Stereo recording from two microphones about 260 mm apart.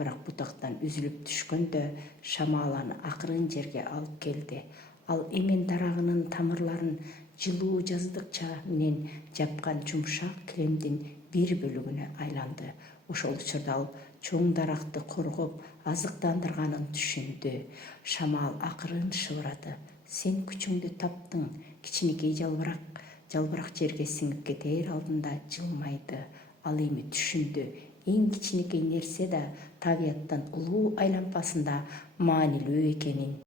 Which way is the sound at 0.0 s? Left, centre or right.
Left.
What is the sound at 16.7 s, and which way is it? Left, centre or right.
A woman's voice, left.